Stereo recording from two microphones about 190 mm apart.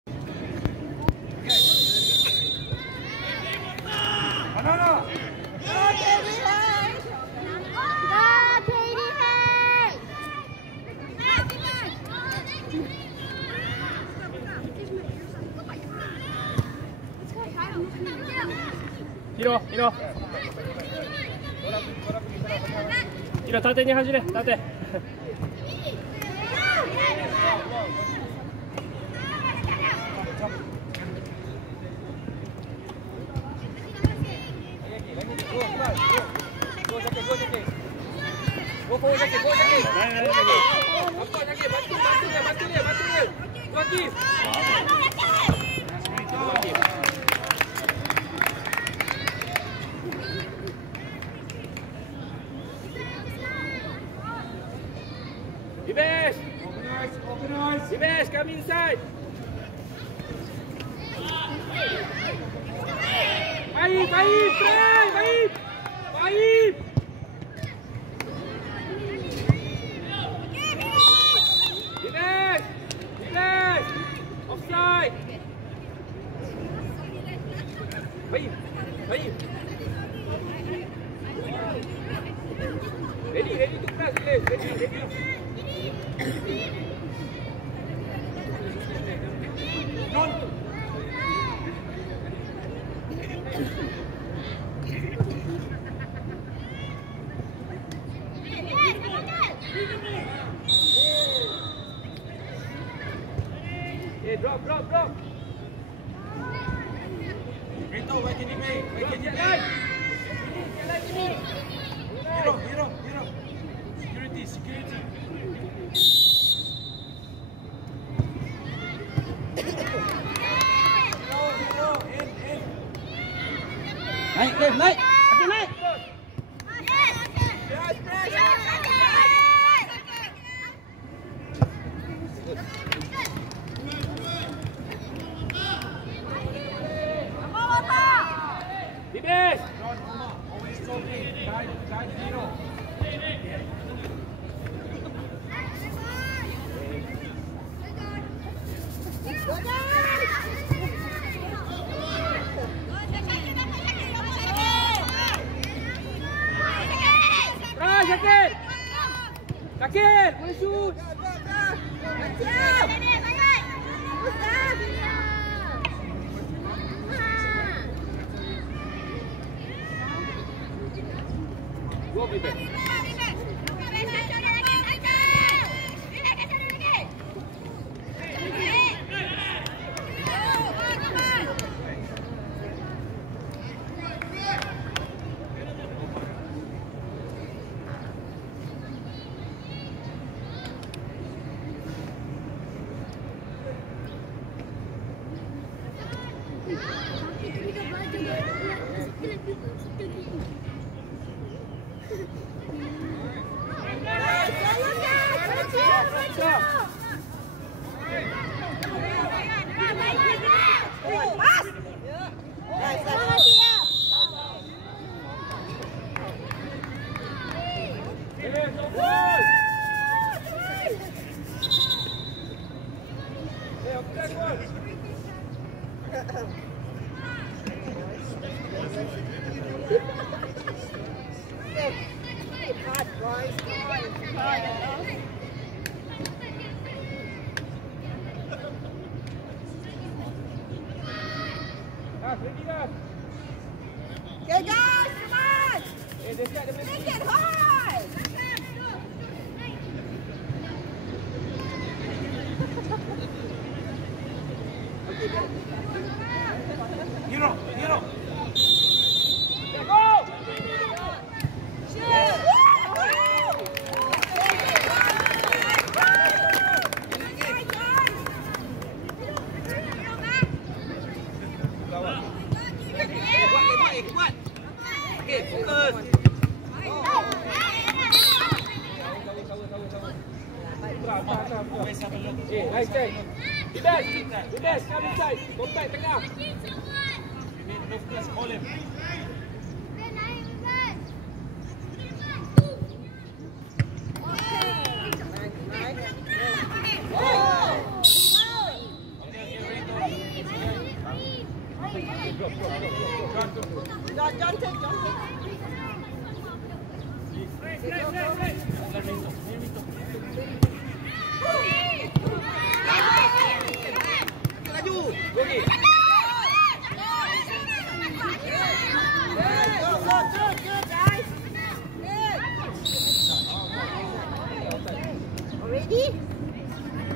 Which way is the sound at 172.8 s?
45° left (ahead or behind).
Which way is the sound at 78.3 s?
60° left (ahead or behind).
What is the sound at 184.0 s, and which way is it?
Run, 50° right (ahead or behind).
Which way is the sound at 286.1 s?
35° left (ahead or behind).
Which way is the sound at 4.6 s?
55° right (ahead or behind).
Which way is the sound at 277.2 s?
65° left (ahead or behind).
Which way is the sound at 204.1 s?
60° right (ahead or behind).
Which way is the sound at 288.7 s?
50° right (ahead or behind).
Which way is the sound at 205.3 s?
60° right (ahead or behind).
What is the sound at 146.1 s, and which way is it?
Vehicle, 60° left (ahead or behind).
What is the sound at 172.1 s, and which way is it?
Music, 60° left (ahead or behind).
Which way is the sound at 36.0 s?
35° left (ahead or behind).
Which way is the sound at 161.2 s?
60° right (ahead or behind).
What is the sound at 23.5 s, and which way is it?
Speech, 30° right (ahead or behind).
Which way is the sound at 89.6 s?
60° left (ahead or behind).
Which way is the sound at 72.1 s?
60° left (ahead or behind).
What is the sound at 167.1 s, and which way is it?
Baby cry, 60° right (ahead or behind).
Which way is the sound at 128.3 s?
60° left (ahead or behind).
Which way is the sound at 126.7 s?
65° left (ahead or behind).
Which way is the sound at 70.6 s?
40° left (ahead or behind).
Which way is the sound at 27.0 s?
45° left (ahead or behind).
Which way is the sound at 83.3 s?
60° left (ahead or behind).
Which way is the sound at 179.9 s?
45° left (ahead or behind).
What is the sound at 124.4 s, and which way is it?
Speech, 40° right (ahead or behind).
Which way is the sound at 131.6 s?
5° left (ahead or behind).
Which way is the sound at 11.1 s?
60° left (ahead or behind).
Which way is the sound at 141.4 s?
25° right (ahead or behind).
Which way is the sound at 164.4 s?
55° right (ahead or behind).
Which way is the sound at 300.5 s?
60° left (ahead or behind).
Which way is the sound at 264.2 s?
35° right (ahead or behind).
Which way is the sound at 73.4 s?
65° left (ahead or behind).